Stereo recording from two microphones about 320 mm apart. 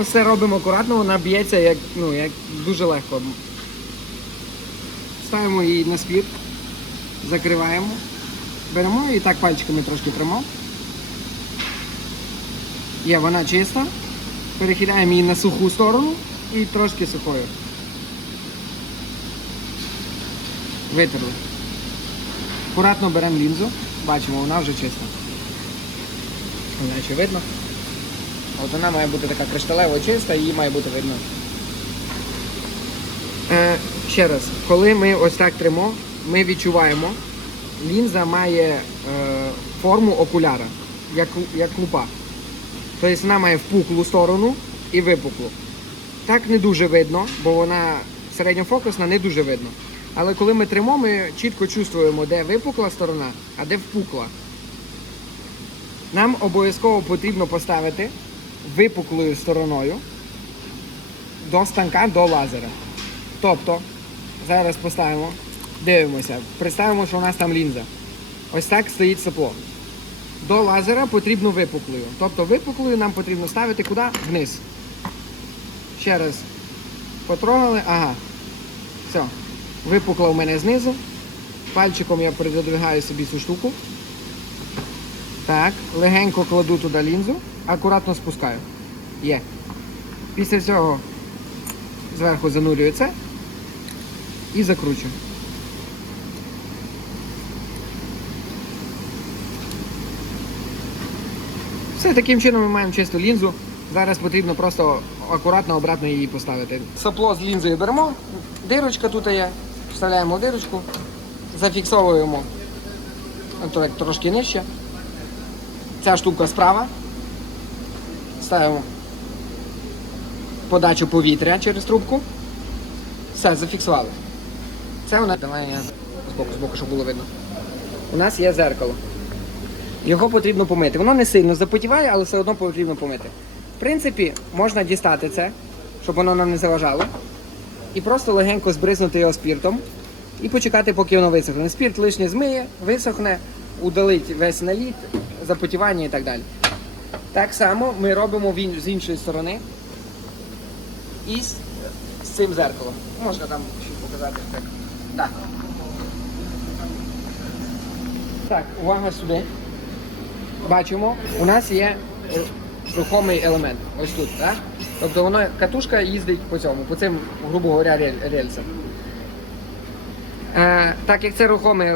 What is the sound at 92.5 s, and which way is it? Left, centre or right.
Speech, left.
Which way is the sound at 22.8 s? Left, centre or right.
Left.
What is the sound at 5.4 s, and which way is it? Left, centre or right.
Speech, left.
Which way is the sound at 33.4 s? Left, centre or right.
Left.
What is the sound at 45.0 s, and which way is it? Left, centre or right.
Speech, left.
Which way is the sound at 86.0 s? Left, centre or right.
Left.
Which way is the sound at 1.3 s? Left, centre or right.
Left.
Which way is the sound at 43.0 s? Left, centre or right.
Left.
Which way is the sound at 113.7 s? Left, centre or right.
Centre.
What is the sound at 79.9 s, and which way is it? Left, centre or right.
Speech, left.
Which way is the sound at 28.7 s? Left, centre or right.
Centre.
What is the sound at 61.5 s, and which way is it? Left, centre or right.
Speech, left.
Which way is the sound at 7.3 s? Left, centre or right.
Left.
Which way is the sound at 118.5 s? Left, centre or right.
Centre.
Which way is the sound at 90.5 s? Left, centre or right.
Left.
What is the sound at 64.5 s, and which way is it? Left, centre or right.
Speech, left.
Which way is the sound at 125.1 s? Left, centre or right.
Centre.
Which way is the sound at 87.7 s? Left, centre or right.
Left.